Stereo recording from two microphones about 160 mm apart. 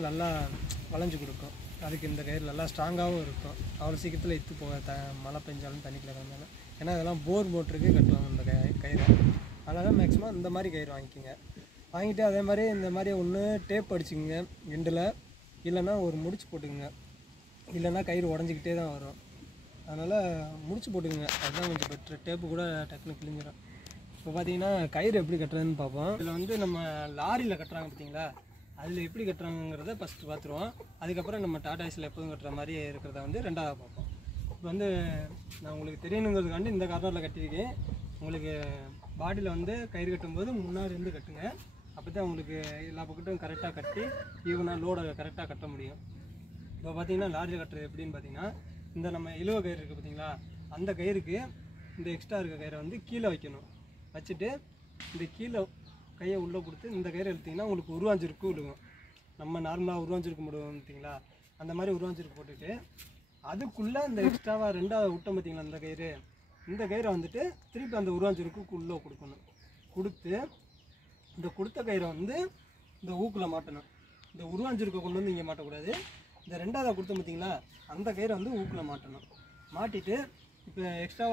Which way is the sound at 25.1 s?
15° right (ahead or behind).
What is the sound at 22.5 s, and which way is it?
Speech, 5° right (ahead or behind).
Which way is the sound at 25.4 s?
25° right (ahead or behind).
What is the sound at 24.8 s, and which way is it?
Speech, 5° right (ahead or behind).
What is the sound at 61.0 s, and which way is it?
Speech, 5° right (ahead or behind).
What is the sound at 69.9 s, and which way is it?
Speech, 10° right (ahead or behind).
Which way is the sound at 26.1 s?
Centre (ahead or behind).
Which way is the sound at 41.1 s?
Centre (ahead or behind).